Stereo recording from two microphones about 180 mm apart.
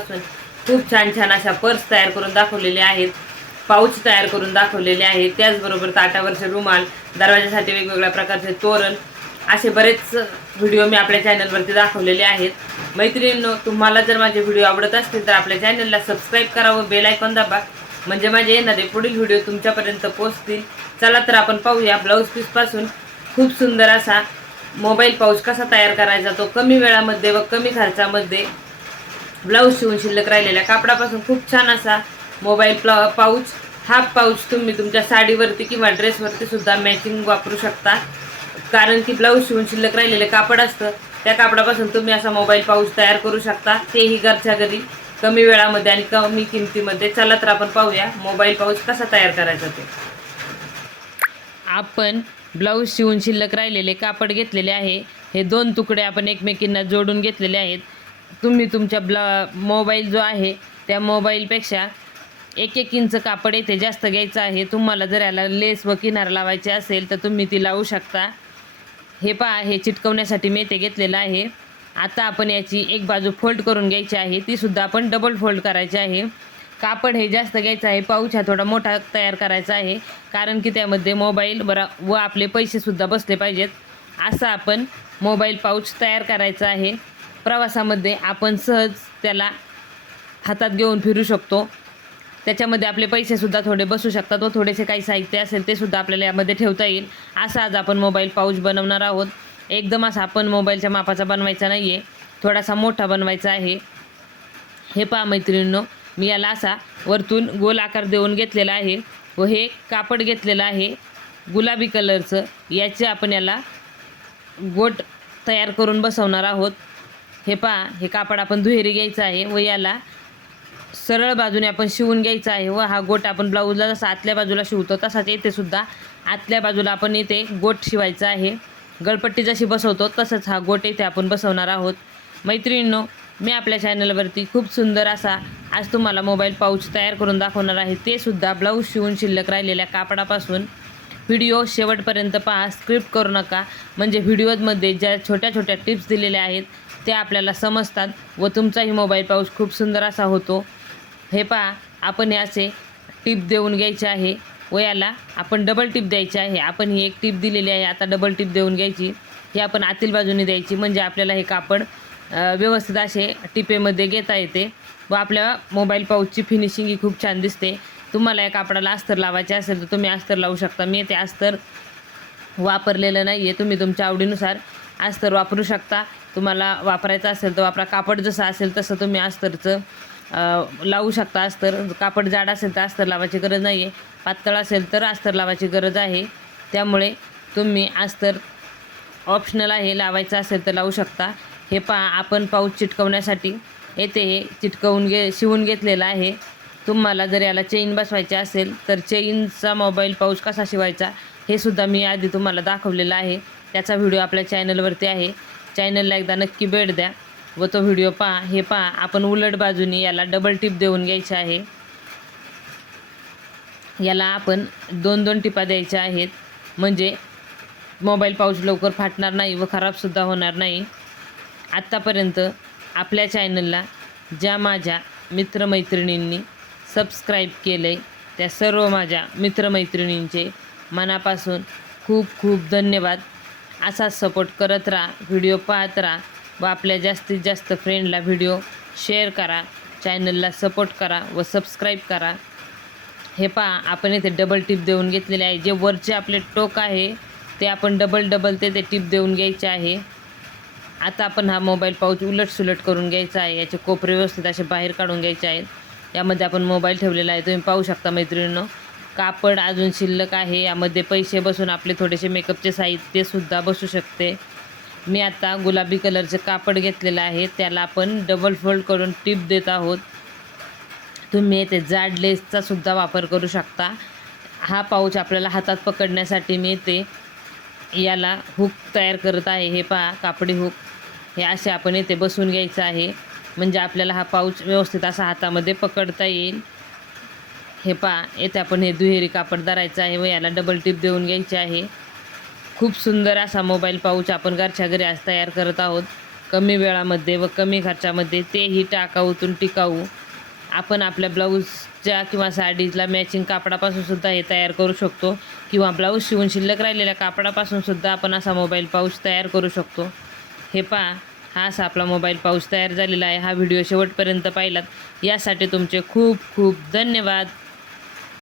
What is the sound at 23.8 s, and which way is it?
Speech, 10° left (ahead or behind).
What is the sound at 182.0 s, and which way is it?
Speech, 20° left (ahead or behind).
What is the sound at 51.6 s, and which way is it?
A woman's voice, 30° left (ahead or behind).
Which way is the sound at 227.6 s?
25° left (ahead or behind).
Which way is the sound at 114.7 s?
20° left (ahead or behind).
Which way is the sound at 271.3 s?
20° left (ahead or behind).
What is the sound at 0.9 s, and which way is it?
Speech, 10° left (ahead or behind).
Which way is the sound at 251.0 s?
25° left (ahead or behind).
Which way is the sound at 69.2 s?
20° left (ahead or behind).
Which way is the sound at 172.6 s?
20° left (ahead or behind).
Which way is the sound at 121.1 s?
25° left (ahead or behind).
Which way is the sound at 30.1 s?
10° left (ahead or behind).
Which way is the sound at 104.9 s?
25° left (ahead or behind).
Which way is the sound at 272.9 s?
25° left (ahead or behind).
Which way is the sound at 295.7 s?
25° left (ahead or behind).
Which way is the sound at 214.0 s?
20° left (ahead or behind).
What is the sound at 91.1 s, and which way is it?
Speech, 20° left (ahead or behind).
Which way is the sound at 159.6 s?
25° left (ahead or behind).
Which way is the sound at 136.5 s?
20° left (ahead or behind).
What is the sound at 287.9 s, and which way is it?
Speech, 25° left (ahead or behind).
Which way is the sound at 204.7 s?
20° left (ahead or behind).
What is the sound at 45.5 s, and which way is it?
Speech, 10° left (ahead or behind).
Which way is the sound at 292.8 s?
25° left (ahead or behind).